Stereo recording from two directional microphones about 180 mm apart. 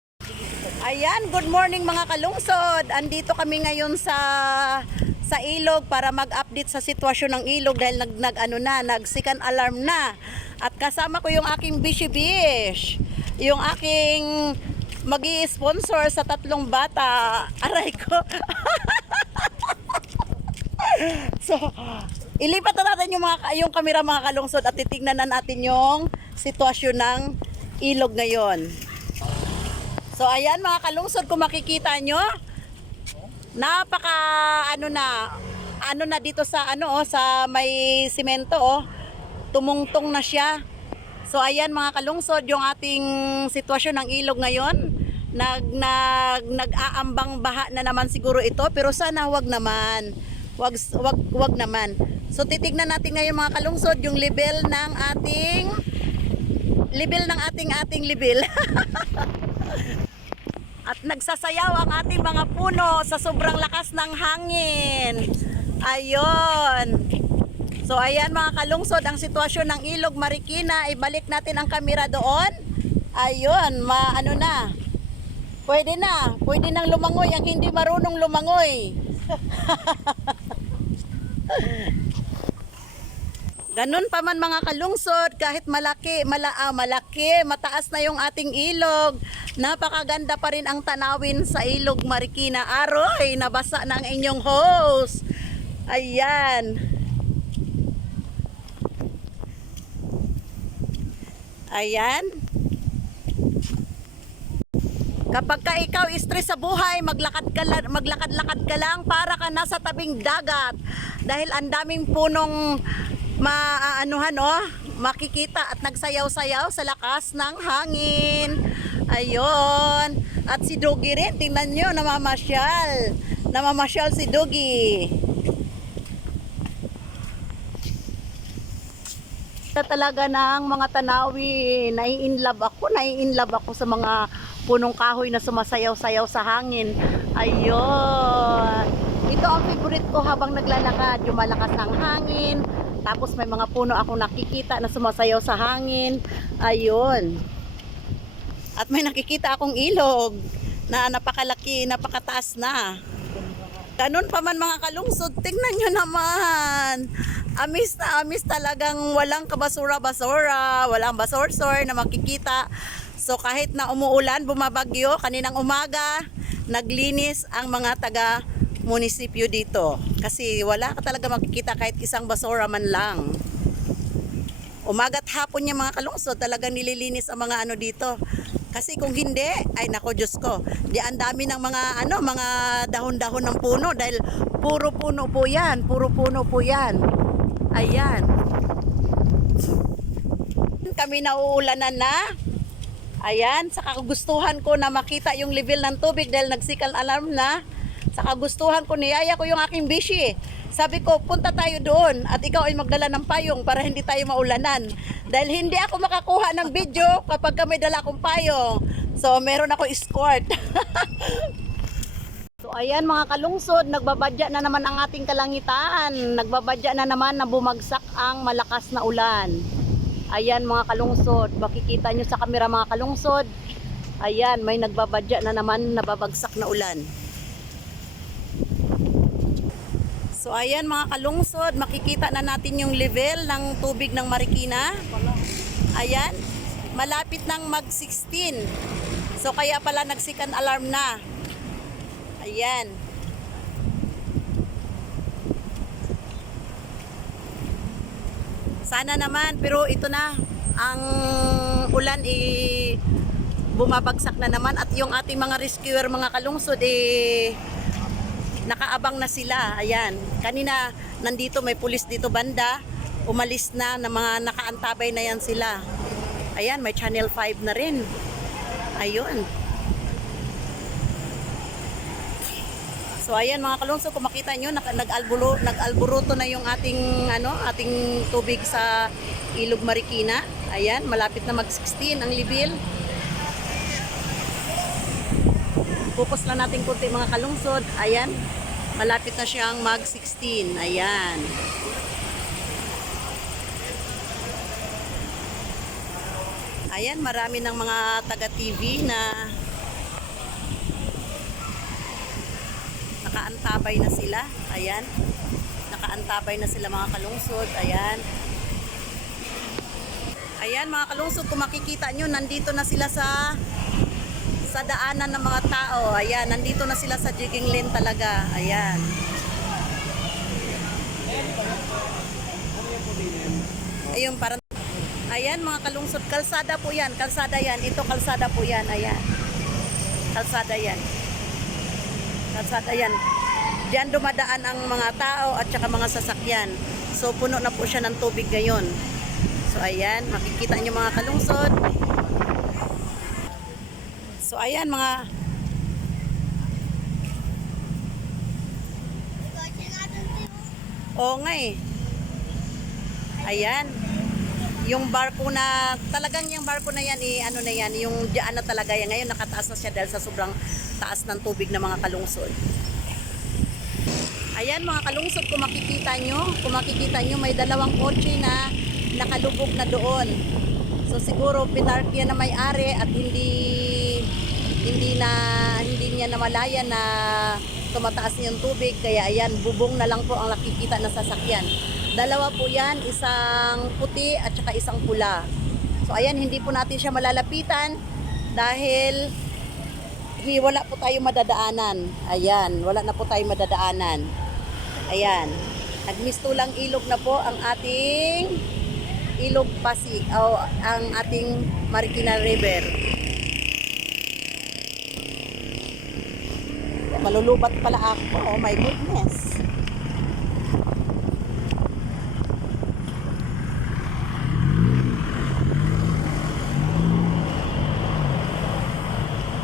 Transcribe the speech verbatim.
Ayan, good morning mga kalungsod. Andito kami ngayon sa sa ilog para mag-update sa sitwasyon ng ilog dahil nag, nag ano na, nag second alarm na. At kasama ko yung aking bishi-bish, yung aking magi-sponsor sa tatlong bata. Aray ko. So, ilipat na natin yung, mga, yung kamera mga kalungsod at titignan na natin yung sitwasyon ng ilog ngayon. So ayan mga kalungsod, kung makikita nyo, napaka ano na, ano na dito sa ano oh, sa may simento oh, tumungtong na siya. So ayan mga kalungsod, yung ating sitwasyon ng ilog ngayon, nag nag nag-aambang baha na naman siguro ito, pero sana wag naman. Wag wag wag naman. So titignan natin ngayon mga kalungsod yung level ng ating level ng ating ating level. At nagsasayaw ang ating mga puno sa sobrang lakas ng hangin. Ayun. So ayan mga kalungsod, ang sitwasyon ng ilog Marikina. Ibalik natin ang kamera doon. Ayun, ma ano na. Pwede na. Pwede nang lumangoy ang hindi marunong lumangoy. Ganun pa man mga kalungsod, kahit malaki, mala, ah, malaki, mataas na yung ating ilog, napakaganda pa rin ang tanawin sa ilog Marikina. Aroy, nabasa na ang inyong hose. Ayan. Ayan. Kapag ka ikaw stress sa buhay, maglakad ka, maglakad-lakad ka lang para ka nasa tabing dagat. Dahil ang daming punong maanuhan oh, makikita at nagsayaw-sayaw sa lakas ng hangin. Ayun. At si Dugi rin, tingnan nyo, namamasyal. Namamasyal si Dugi. Ito talaga ng mga tanawin. Nai-inlove ako, nai-inlove ako sa mga punong kahoy na sumasayaw-sayaw sa hangin. Ayun. Ito ang favorite ko habang naglalakad, yung malakas ng hangin. Tapos may mga puno akong nakikita na sumasayaw sa hangin. Ayun. At may nakikita akong ilog na napakalaki, napakataas na. Ganun pa man mga kalungsod, tingnan nyo naman. Amis na amis talagang walang kabasura-basura, walang basorsor na makikita. So kahit na umuulan, bumabagyo, kaninang umaga, naglinis ang mga taga munisipyo dito kasi wala ka talaga makikita kahit isang basura man lang. Umaga't hapon niya mga kalungsod, talagang nililinis ang mga ano dito. Kasi kung hindi, ay nako Diyos ko, di ang dami ng mga ano, mga dahon-dahon ng puno dahil puro puno po yan, puro puno po yan. Ayan. Kami nauulanan na. Ayan, sa kagustuhan ko na makita yung level ng tubig dahil nagsikal alarm na. Sa kagustuhan ko, niyaya ko yung aking bishi. Sabi ko, punta tayo doon at ikaw ay magdala ng payong para hindi tayo maulanan. Dahil hindi ako makakuha ng video kapag may dala akong payong. So, meron ako escort. So, ayan mga kalungsod, nagbabadya na naman ang ating kalangitan. Nagbabadya na naman na bumagsak ang malakas na ulan. Ayan mga kalungsod, makikita nyo sa kamera mga kalungsod. Ayan, may nagbabadya na naman na babagsak na ulan. So ayan mga kalungsod, makikita na natin yung level ng tubig ng Marikina. Ayan, malapit nang mag sixteen. So kaya pala nag-second alarm na. Ayan. Sana naman, pero ito na, ang ulan eh, bumabagsak na naman. At yung ating mga rescuer, mga kalungsod, eh, nakaabang na sila. Ayan. Kanina, nandito, may pulis dito banda. Umalis na, na mga nakaantabay na yan sila. Ayan, may Channel five na rin. Ayun. So ayan mga kalungsod, kung makita nyo, nag-alburo, nag-alburuto na yung ating, ano, ating tubig sa Ilog Marikina. Ayan, malapit na mag sixteen ang level. Focus lang natin kunti mga kalungsod. Ayan, malapit na siyang mag sixteen. Ayan. Ayan, marami ng mga taga-T V na nakaantabay na sila. Ayan. Nakaantabay na sila mga kalungsod. Ayan. Ayan mga kalungsod, kung makikita nyo, nandito na sila sa sa daanan ng mga tao. Ayan, nandito na sila sa jogging lane talaga. Ayan. Ayun, parang ayan mga kalungsod, kalsada po yan. Kalsada yan. Ito kalsada po yan. Ayan. Kalsada yan. Kalsada yan. Diyan dumadaan ang mga tao at saka mga sasakyan. So puno na po siya ng tubig ngayon. So ayan, makikita nyo mga kalungsod. So ayan mga Oo nga eh. Ayan. Yung barko na, talagang yung barko na yan, eh, ano na yan, yung diyan na talaga yan. Ngayon nakataas na siya dahil sa sobrang taas ng tubig ng mga kalungsod. Ayan mga kalungsod, kung makikita nyo, kung makikita nyo, may dalawang kotse na nakalubog na doon. So siguro pinark yan na may-ari at hindi hindi na hindi niya namalaya na tumataas yung tubig, kaya ayan, bubong na lang po ang nakikita na sasakyan. Dalawa po yan, isang puti at saka isang pula. So ayan, hindi po natin siya malalapitan dahil wala po tayo madadaanan. Ayan, wala na po tayo madadaanan. Ayan, nagmistulang ilog na po ang ating Ilog Pasig o ang ating Marikina River. Malulubat pala ako. Oh my goodness.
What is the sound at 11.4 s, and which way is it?
A woman's voice, 5° left (ahead or behind).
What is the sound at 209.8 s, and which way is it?
Speech, centre (ahead or behind).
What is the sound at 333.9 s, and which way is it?
Speech, 15° right (ahead or behind).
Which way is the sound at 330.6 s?
5° right (ahead or behind).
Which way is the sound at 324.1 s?
5° left (ahead or behind).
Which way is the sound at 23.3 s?
10° right (ahead or behind).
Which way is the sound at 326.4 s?
5° right (ahead or behind).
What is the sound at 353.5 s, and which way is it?
Speech, centre (ahead or behind).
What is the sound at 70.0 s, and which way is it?
Speech, 15° right (ahead or behind).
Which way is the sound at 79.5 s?
20° right (ahead or behind).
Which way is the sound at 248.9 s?
Centre (ahead or behind).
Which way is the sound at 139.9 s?
10° right (ahead or behind).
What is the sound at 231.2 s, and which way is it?
Speech, 10° left (ahead or behind).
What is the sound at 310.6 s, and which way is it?
Speech, 5° left (ahead or behind).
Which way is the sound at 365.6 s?
5° right (ahead or behind).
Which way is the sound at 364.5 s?
5° right (ahead or behind).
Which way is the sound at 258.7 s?
5° right (ahead or behind).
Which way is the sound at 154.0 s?
5° left (ahead or behind).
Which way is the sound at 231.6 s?
5° right (ahead or behind).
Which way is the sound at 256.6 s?
5° right (ahead or behind).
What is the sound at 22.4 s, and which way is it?
Speech, 10° right (ahead or behind).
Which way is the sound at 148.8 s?
5° left (ahead or behind).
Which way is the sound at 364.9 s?
5° left (ahead or behind).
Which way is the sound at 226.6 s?
10° left (ahead or behind).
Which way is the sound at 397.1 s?
15° right (ahead or behind).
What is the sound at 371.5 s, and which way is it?
Speech, 15° right (ahead or behind).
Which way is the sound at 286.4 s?
5° right (ahead or behind).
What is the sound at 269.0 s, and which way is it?
Speech, 10° right (ahead or behind).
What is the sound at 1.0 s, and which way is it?
Speech, 20° right (ahead or behind).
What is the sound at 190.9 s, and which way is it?
Speech, 10° left (ahead or behind).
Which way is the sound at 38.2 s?
10° right (ahead or behind).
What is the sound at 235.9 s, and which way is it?
Speech, centre (ahead or behind).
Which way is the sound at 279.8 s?
Centre (ahead or behind).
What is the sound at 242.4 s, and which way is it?
Speech, centre (ahead or behind).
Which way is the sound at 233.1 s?
Centre (ahead or behind).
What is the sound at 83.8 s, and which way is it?
Speech, centre (ahead or behind).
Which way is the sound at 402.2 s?
10° right (ahead or behind).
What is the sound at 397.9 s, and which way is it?
Speech, 45° right (ahead or behind).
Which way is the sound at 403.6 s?
35° right (ahead or behind).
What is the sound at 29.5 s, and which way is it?
Vehicle, 30° left (ahead or behind).